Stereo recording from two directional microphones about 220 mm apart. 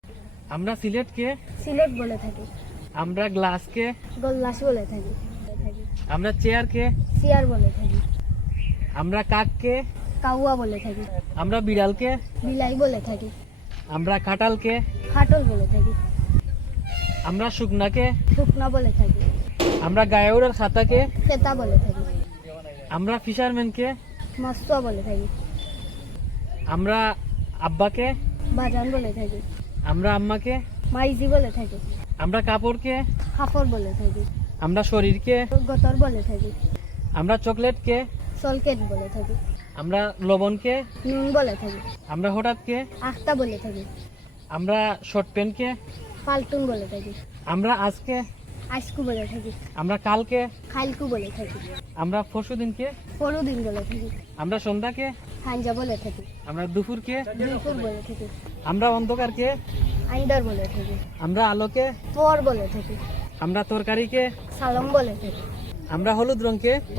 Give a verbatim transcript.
আমরা সিলেটকে সিলেট বলে থাকি। আমরা গ্লাসকে গ্লাস বলে থাকি। আমরা চেয়ারকে চেয়ার বলে থাকি। আমরা কাককে কাউয়া বলে থাকি। আমরা বিড়ালকে বিলাই বলে থাকি। আমরা খাটালকে খাটল বলে থাকি। আমরা শুকনাকে শুকনা বলে থাকি। আমরা গায়েউরের খাতাকে খেতা বলে থাকি। আমরা ফিশারম্যানকে মাছুয়া বলে থাকি। আমরা আব্বাকে বাজান বলে থাকি। আমরা আম্মাকে মাইজি বলে থাকি। আমরা কাপড়কে কাপড় বলে থাকি। আমরা শরীরকে গতর বলে থাকি। আমরা চকলেটকে চলকেট বলে থাকি। আমরা লবণকে নুন বলে থাকি। আমরা হঠাৎকে আখতা বলে থাকি। আমরা শর্ট প্যান্টকে ফালটুন বলে থাকি। আমরা আজকে আজকু বলে থাকি। আমরা কালকে খাইলকু বলে থাকি। আমরা পরশুদিনকে পরদিন বলে থাকি। আমরা সন্ধ্যাকে হাঞ্জা বলে থাকি। আমরা দুপুরকে দুপুর বলে থাকি। আমরা অন্ধকারকে আইন্ডার বলে থাকি। আমরা আলোকে তোর বলে থাকি। আমরা তরকারিকে সালাম বলে থাকি। আমরা হলুদ রঙকে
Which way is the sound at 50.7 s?
15° left (ahead or behind).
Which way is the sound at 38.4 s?
15° left (ahead or behind).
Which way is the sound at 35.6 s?
10° left (ahead or behind).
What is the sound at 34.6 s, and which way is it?
Speech, 10° right (ahead or behind).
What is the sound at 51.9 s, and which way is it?
Speech, 10° right (ahead or behind).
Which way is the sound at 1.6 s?
10° left (ahead or behind).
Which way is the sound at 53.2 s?
10° left (ahead or behind).